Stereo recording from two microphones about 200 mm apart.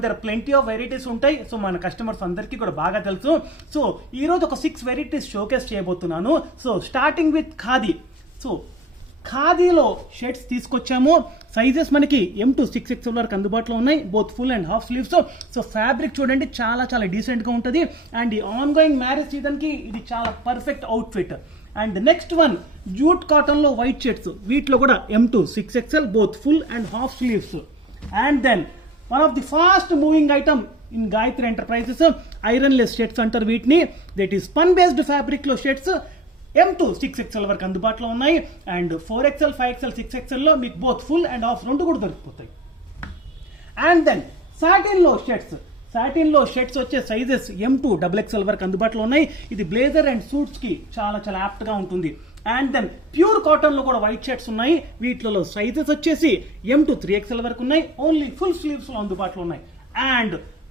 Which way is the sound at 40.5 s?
40° right (ahead or behind).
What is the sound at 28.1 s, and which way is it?
A man's voice, 15° right (ahead or behind).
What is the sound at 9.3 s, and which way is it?
Speech, 20° right (ahead or behind).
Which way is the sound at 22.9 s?
45° right (ahead or behind).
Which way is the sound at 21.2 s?
Centre (ahead or behind).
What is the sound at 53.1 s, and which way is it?
A woman's voice, 25° right (ahead or behind).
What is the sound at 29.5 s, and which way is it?
Speech, 35° right (ahead or behind).